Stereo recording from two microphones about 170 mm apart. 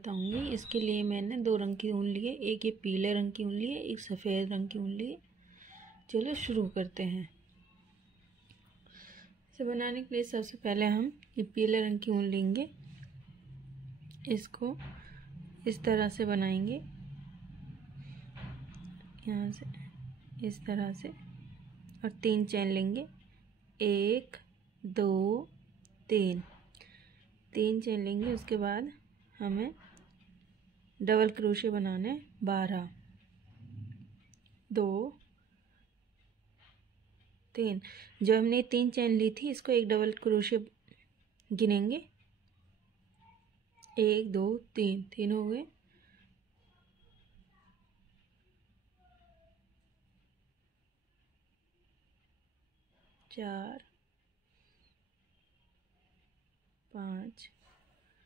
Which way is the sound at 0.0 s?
45° right (ahead or behind).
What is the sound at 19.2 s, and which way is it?
A woman's voice, 65° right (ahead or behind).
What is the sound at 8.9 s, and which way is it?
A woman's voice, 55° right (ahead or behind).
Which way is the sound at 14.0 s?
55° right (ahead or behind).